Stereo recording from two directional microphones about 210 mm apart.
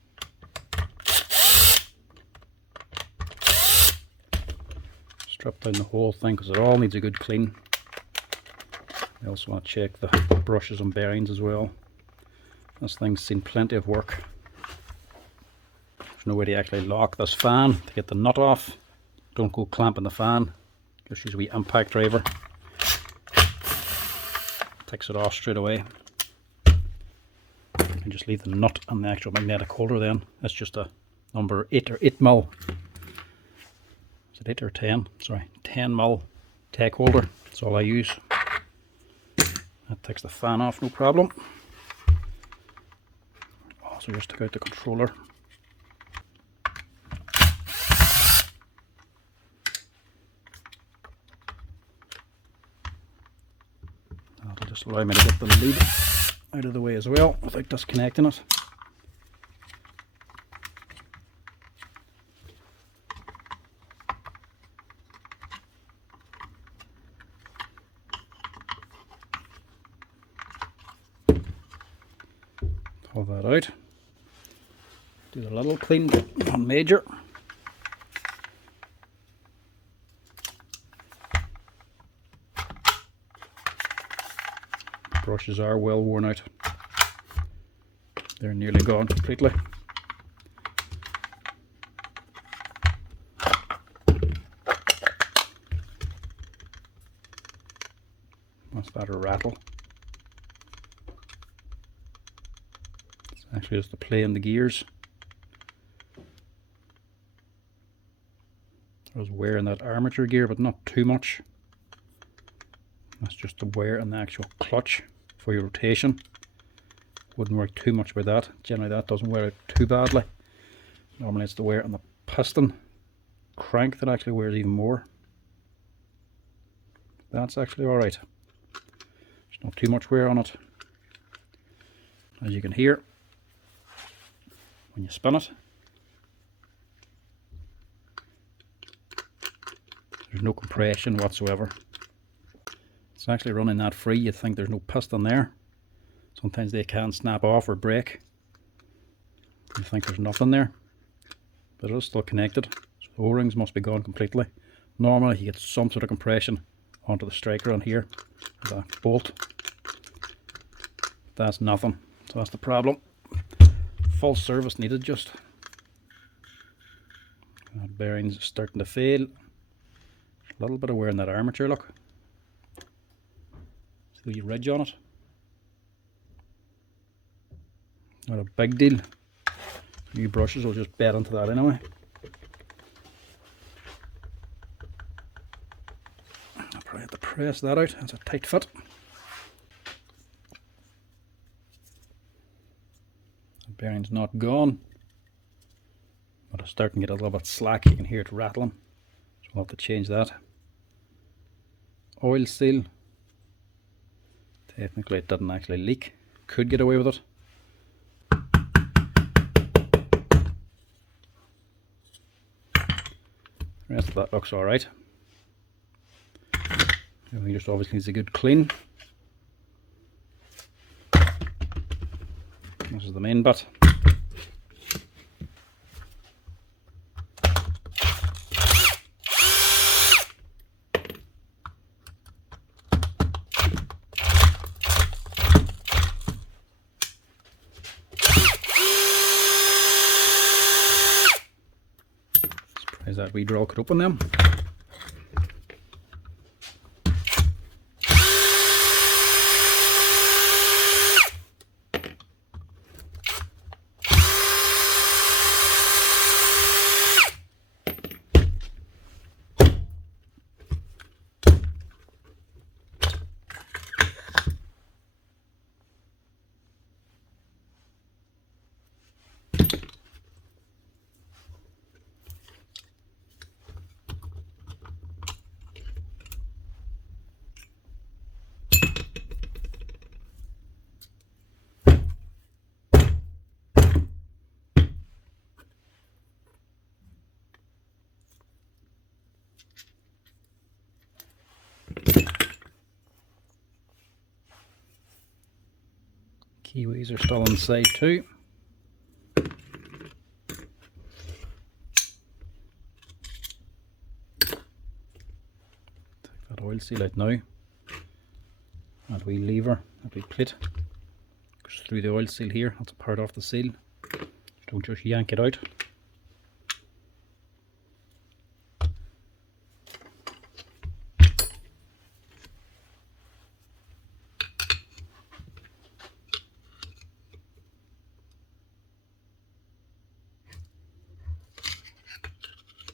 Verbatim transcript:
Strap down the whole thing because it all needs a good clean. I also want to check the brushes and bearings as well. This thing's seen plenty of work. There's no way to actually lock this fan to get the nut off. Don't go clamping the fan. Just use a wee impact driver. Takes it off straight away. And just leave the nut and the actual magnetic holder then. That's just a number eight or eight mil. Is it eight or ten? Sorry, ten mil tech holder. That's all I use. That takes the fan off, no problem. Also just took out the controller. That'll just allow me to get the lead out of the way as well without disconnecting it. Pull that out. Do the little clean on major. Brushes are well worn out. They're nearly gone completely. What's that, a rattle? It's actually just the play in the gears. I was wearing that armature gear, but not too much. That's just the wear and the actual clutch for your rotation. Wouldn't worry too much with that. Generally that doesn't wear out too badly. Normally it's the wear on the piston crank that actually wears even more. That's actually alright. There's not too much wear on it. As you can hear, when you spin it, there's no compression whatsoever. It's actually running that free. You'd think there's no piston there. Sometimes they can snap off or break. You think there's nothing there, but it is still connected. So the O-rings must be gone completely. Normally you get some sort of compression onto the striker on here with a bolt. That's nothing. So that's the problem. Full service needed just. That bearing's starting to fail. A little bit of wear in that armature, look. See the ridge on it? Not a big deal. New brushes will just bed into that anyway. I'll probably have to press that out. That's a tight fit. The bearing's not gone, but it's starting to get a little bit slack. You can hear it rattling, so we'll have to change that. Oil seal. Technically it didn't actually leak. Could get away with it. The rest of that looks alright. Everything just obviously needs a good clean. This is the main bit. Surprised that wee draw could open them. Kiwis are still inside too. Take that oil seal out now. That wee lever, that wee plate goes through the oil seal here. That's a part off the seal. Don't just yank it out.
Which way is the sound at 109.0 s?
45° right (ahead or behind).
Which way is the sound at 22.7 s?
5° right (ahead or behind).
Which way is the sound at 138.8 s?
20° right (ahead or behind).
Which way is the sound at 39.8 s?
40° right (ahead or behind).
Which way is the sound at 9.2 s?
55° right (ahead or behind).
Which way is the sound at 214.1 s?
55° right (ahead or behind).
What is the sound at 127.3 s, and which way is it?
Speech, 50° right (ahead or behind).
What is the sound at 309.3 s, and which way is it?
Speech, 60° right (ahead or behind).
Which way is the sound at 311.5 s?
50° right (ahead or behind).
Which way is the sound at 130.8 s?
5° right (ahead or behind).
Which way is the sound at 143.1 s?
45° right (ahead or behind).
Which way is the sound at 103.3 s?
55° right (ahead or behind).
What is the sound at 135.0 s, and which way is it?
Speech, 35° right (ahead or behind).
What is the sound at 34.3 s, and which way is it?
Speech, 45° right (ahead or behind).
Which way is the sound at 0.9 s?
30° right (ahead or behind).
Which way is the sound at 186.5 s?
50° right (ahead or behind).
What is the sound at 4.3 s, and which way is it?
Typing, 40° right (ahead or behind).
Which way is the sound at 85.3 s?
60° right (ahead or behind).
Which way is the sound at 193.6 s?
40° right (ahead or behind).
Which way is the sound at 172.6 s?
45° right (ahead or behind).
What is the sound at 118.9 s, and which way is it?
Speech, 60° right (ahead or behind).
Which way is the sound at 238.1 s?
25° right (ahead or behind).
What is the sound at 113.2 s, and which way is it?
Speech, 55° right (ahead or behind).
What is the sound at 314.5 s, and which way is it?
Speech, 60° right (ahead or behind).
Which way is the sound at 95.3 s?
Centre (ahead or behind).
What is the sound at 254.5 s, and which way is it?
Tools, 20° right (ahead or behind).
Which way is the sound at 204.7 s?
50° right (ahead or behind).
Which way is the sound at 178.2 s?
50° right (ahead or behind).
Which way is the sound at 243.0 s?
55° right (ahead or behind).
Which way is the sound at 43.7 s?
55° right (ahead or behind).